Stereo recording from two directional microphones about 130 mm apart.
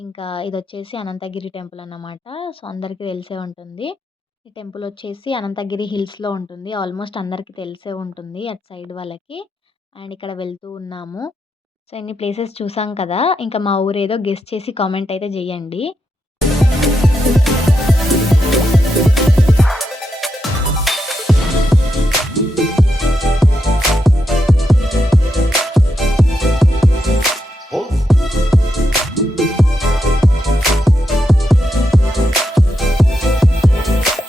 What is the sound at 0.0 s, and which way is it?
A woman's voice, 45° left (ahead or behind).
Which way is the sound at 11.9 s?
50° left (ahead or behind).